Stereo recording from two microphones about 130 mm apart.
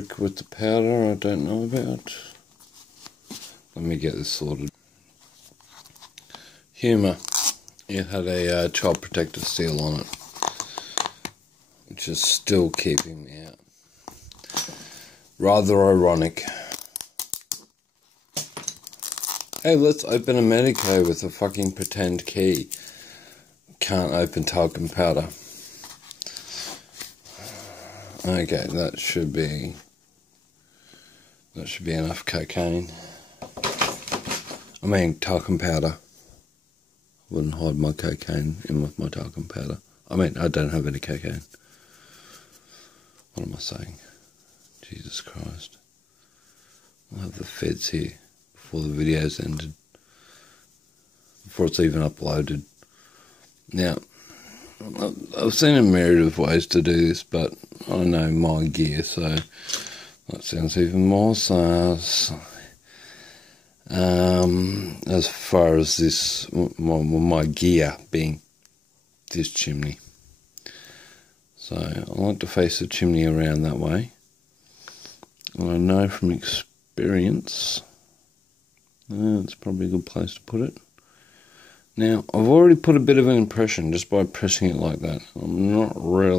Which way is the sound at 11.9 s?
20° left (ahead or behind).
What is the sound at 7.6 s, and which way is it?
Speech, centre (ahead or behind).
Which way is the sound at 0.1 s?
30° left (ahead or behind).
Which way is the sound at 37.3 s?
35° left (ahead or behind).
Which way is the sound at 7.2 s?
15° left (ahead or behind).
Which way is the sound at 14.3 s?
Centre (ahead or behind).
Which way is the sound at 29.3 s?
25° left (ahead or behind).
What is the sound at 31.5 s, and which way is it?
Speech, 5° left (ahead or behind).